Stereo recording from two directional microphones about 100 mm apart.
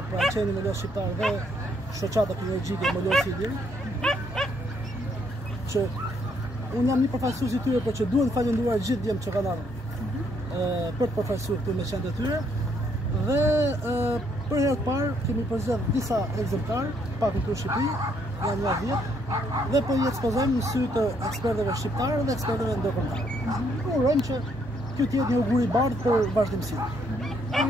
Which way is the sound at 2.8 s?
Centre (ahead or behind).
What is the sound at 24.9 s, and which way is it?
Speech, 35° right (ahead or behind).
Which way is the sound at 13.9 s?
25° right (ahead or behind).